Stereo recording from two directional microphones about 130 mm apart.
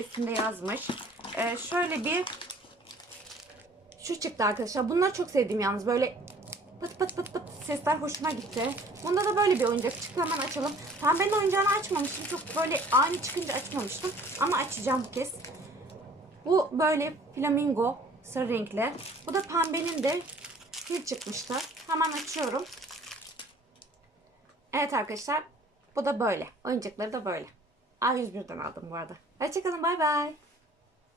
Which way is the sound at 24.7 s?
20° right (ahead or behind).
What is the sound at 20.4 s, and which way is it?
Crumpling, 5° right (ahead or behind).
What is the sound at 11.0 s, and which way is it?
A woman's voice, 20° right (ahead or behind).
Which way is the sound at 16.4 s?
25° right (ahead or behind).